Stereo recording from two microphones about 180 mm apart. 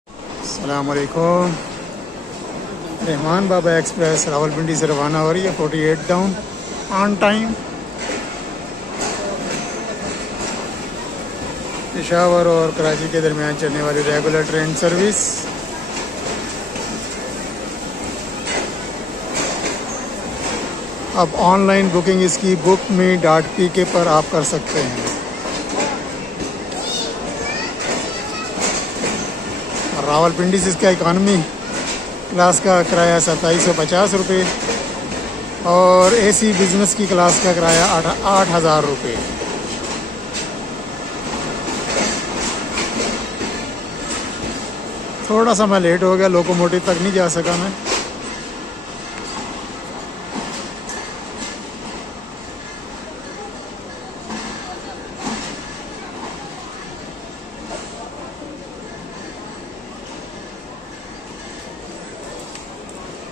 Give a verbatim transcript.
अस्सलाम वालेकुम। रहमान बाबा एक्सप्रेस रावलपिंडी से रवाना हो रही है, अड़तालीस डाउन ऑन टाइम। पेशावर और कराची के दरमियान चलने वाली रेगुलर ट्रेन सर्विस। अब ऑनलाइन बुकिंग इसकी बुक मी डॉट पी के पर आप कर सकते हैं। रावलपिंडी से इसका इकॉनमी क्लास का किराया सत्ताईस सौ पचास रुपये और एसी बिजनेस की क्लास का किराया आठ आठ हज़ार रुपये। थोड़ा सा मैं लेट हो गया, लोकोमोटिव तक नहीं जा सका मैं।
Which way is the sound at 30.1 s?
Centre (ahead or behind).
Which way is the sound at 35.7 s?
Centre (ahead or behind).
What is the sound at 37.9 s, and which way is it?
Speech, centre (ahead or behind).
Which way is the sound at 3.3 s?
5° left (ahead or behind).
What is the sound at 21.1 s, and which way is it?
Speech, centre (ahead or behind).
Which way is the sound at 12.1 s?
Centre (ahead or behind).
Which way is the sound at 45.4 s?
Centre (ahead or behind).